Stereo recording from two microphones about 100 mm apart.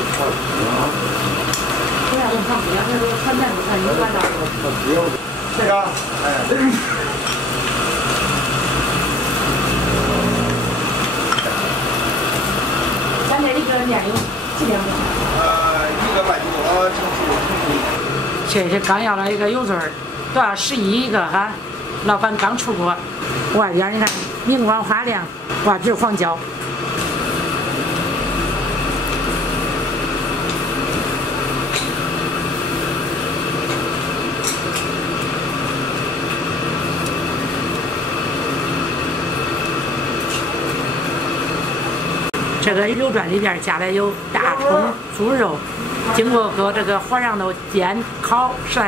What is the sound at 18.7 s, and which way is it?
A woman's voice, 5° right (ahead or behind).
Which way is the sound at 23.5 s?
30° right (ahead or behind).